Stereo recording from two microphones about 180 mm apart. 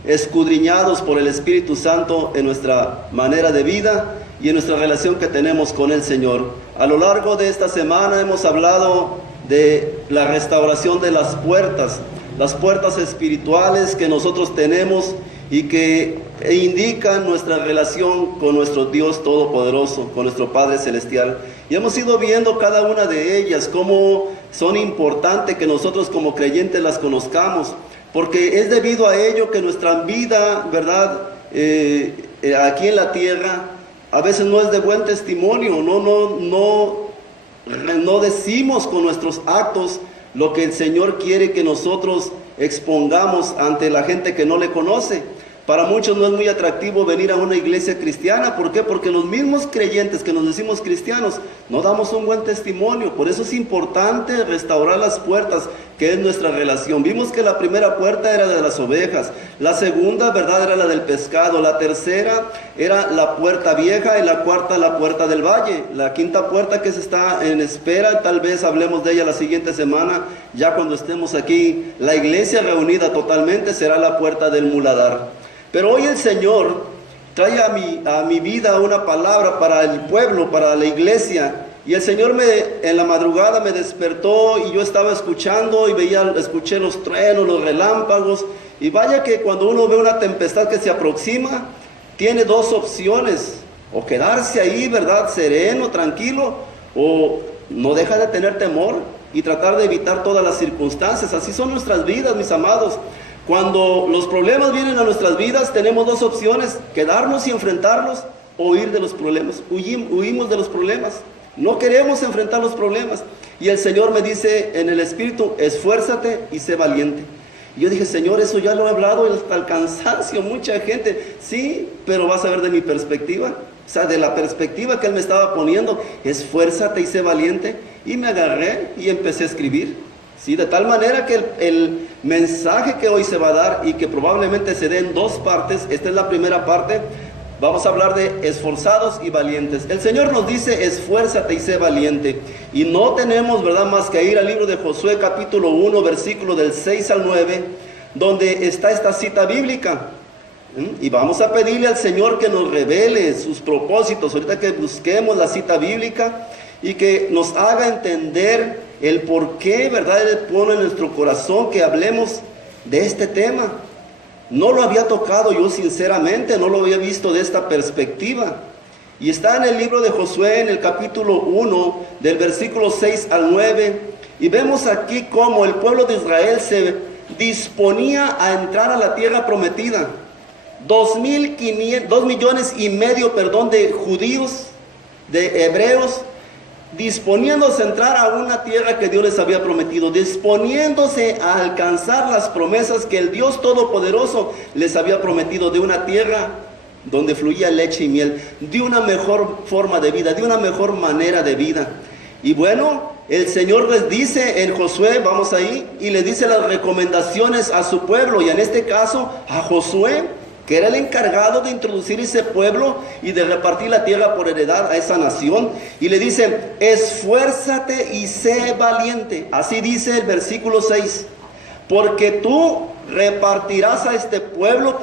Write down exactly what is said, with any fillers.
escudriñados por el Espíritu Santo en nuestra manera de vida y en nuestra relación que tenemos con el Señor. A lo largo de esta semana hemos hablado de la restauración de las puertas, las puertas espirituales que nosotros tenemos y que indican nuestra relación con nuestro Dios Todopoderoso, con nuestro Padre Celestial. Y hemos ido viendo cada una de ellas, cómo son importantes que nosotros como creyentes las conozcamos, porque es debido a ello que nuestra vida, ¿verdad?, eh, aquí en la tierra, a veces no es de buen testimonio, no, no, no, no decimos con nuestros actos lo que el Señor quiere que nosotros expongamos ante la gente que no le conoce. Para muchos no es muy atractivo venir a una iglesia cristiana. ¿Por qué? Porque los mismos creyentes que nos decimos cristianos no damos un buen testimonio. Por eso es importante restaurar las puertas, que es nuestra relación. Vimos que la primera puerta era de las ovejas, la segunda, ¿verdad?, era la del pescado, la tercera era la puerta vieja y la cuarta la puerta del valle. La quinta puerta que se está en espera, tal vez hablemos de ella la siguiente semana, ya cuando estemos aquí la iglesia reunida totalmente, será la puerta del muladar. Pero hoy el Señor trae a mi, a mi vida una palabra para el pueblo, para la iglesia. Y el Señor me, en la madrugada me despertó y yo estaba escuchando y veía, escuché los truenos, los relámpagos. Y vaya que cuando uno ve una tempestad que se aproxima, tiene dos opciones. O quedarse ahí, ¿verdad?, sereno, tranquilo, o no deja de tener temor y tratar de evitar todas las circunstancias. Así son nuestras vidas, mis amados. Cuando los problemas vienen a nuestras vidas, tenemos dos opciones: quedarnos y enfrentarlos o huir de los problemas. Huimos de los problemas, no queremos enfrentar los problemas. Y el Señor me dice en el Espíritu: esfuérzate y sé valiente. Y yo dije: Señor, eso ya lo he hablado hasta el cansancio, mucha gente. Sí, pero vas a ver de mi perspectiva, o sea, de la perspectiva que Él me estaba poniendo: esfuérzate y sé valiente. Y me agarré y empecé a escribir. Sí, de tal manera que el, el mensaje que hoy se va a dar y que probablemente se dé en dos partes, esta es la primera parte, vamos a hablar de esforzados y valientes. El Señor nos dice: esfuérzate y sé valiente. Y no tenemos, ¿verdad?, más que ir al libro de Josué capítulo uno, versículo del seis al nueve, donde está esta cita bíblica. Y vamos a pedirle al Señor que nos revele sus propósitos, ahorita que busquemos la cita bíblica, y que nos haga entender el por qué, ¿verdad?, Él pone en nuestro corazón que hablemos de este tema. No lo había tocado yo sinceramente, no lo había visto de esta perspectiva. Y está en el libro de Josué, en el capítulo uno, del versículo seis al nueve, y vemos aquí cómo el pueblo de Israel se disponía a entrar a la tierra prometida. Dos mil quinientos, dos millones y medio, perdón, de judíos, de hebreos, disponiéndose a entrar a una tierra que Dios les había prometido, disponiéndose a alcanzar las promesas que el Dios Todopoderoso les había prometido, de una tierra donde fluía leche y miel, de una mejor forma de vida, de una mejor manera de vida. Y bueno, el Señor les dice en Josué, vamos ahí, y les dice las recomendaciones a su pueblo, y en este caso a Josué, que era el encargado de introducir ese pueblo y de repartir la tierra por heredad a esa nación. Y le dice: esfuérzate y sé valiente. Así dice el versículo seis: porque tú repartirás a este pueblo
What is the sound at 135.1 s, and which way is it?
A man's voice, 45° right (ahead or behind).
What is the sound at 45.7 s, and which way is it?
A man's voice, 45° right (ahead or behind).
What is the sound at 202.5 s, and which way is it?
A man's voice, 40° right (ahead or behind).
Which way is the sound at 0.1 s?
40° right (ahead or behind).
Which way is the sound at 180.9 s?
40° right (ahead or behind).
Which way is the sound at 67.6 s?
45° right (ahead or behind).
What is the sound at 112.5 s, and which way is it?
A man's voice, 40° right (ahead or behind).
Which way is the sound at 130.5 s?
45° right (ahead or behind).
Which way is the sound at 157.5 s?
45° right (ahead or behind).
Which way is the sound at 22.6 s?
45° right (ahead or behind).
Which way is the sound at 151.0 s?
45° right (ahead or behind).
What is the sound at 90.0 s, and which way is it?
A man's voice, 45° right (ahead or behind).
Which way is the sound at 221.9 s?
40° right (ahead or behind).